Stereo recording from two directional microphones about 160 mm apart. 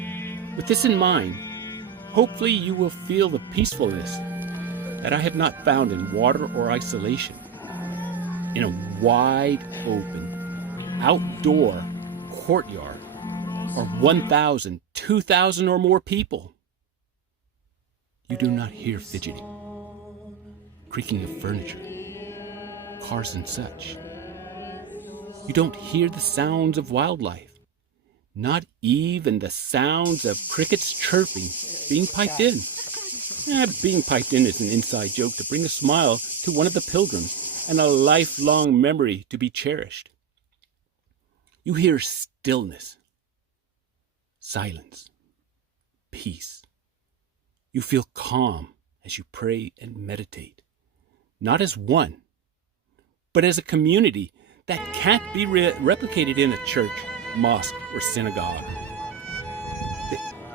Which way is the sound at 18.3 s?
90° right.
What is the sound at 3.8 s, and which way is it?
Music, 10° right (ahead or behind).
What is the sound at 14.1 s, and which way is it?
Speech, 90° right.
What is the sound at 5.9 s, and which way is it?
Speech, 10° right (ahead or behind).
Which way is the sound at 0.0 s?
15° left (ahead or behind).